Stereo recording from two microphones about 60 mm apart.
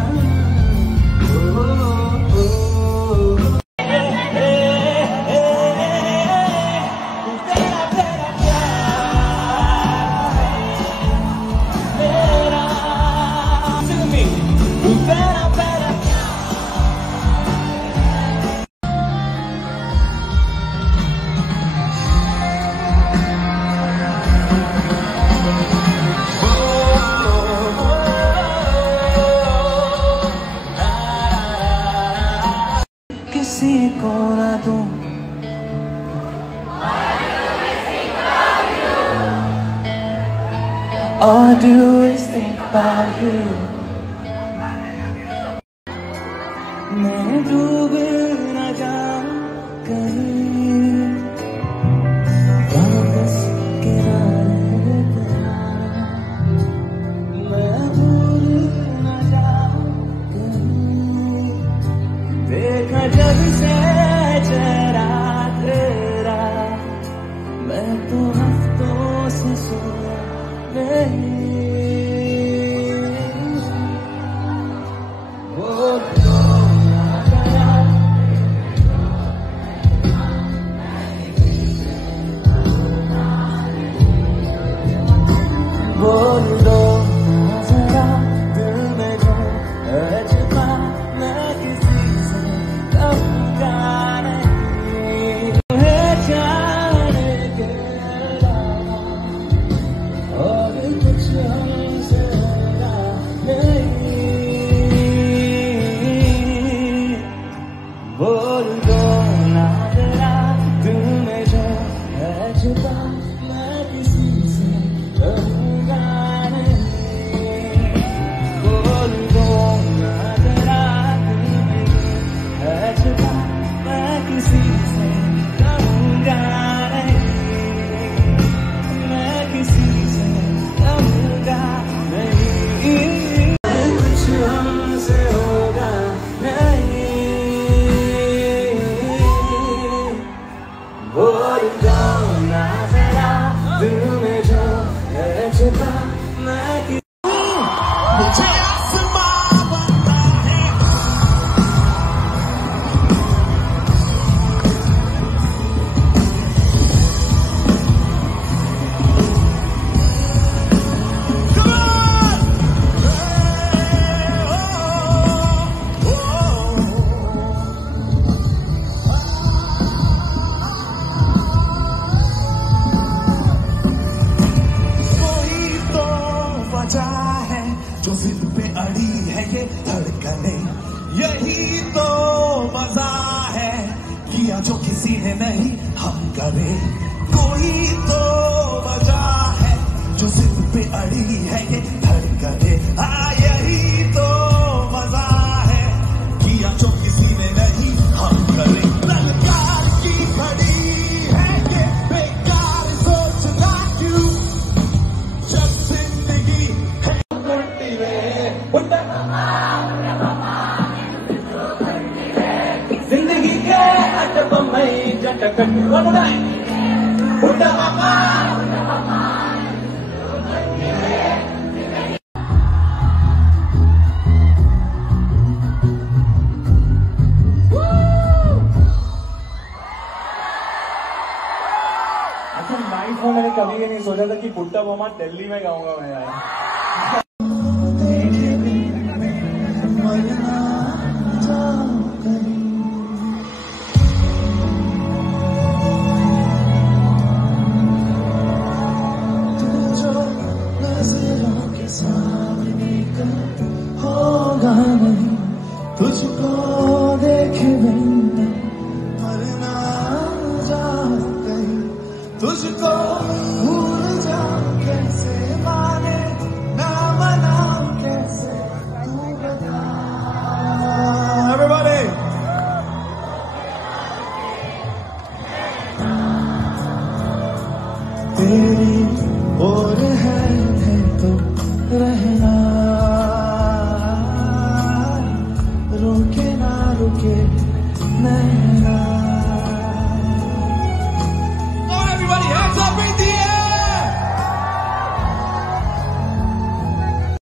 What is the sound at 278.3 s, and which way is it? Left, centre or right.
Music, right.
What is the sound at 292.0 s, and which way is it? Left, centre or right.
Music, centre.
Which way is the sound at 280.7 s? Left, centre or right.
Centre.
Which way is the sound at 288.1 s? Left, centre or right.
Right.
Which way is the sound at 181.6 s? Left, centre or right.
Right.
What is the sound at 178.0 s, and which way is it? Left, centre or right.
Music, right.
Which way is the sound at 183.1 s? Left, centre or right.
Right.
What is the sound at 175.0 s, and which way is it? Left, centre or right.
Music, right.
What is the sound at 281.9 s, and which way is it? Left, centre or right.
Music, right.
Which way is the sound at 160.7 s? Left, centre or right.
Right.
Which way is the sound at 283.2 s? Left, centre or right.
Centre.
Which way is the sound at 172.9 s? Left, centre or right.
Right.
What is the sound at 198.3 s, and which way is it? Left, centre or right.
Music, right.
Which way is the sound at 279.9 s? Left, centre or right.
Right.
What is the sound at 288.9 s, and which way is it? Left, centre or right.
Music, centre.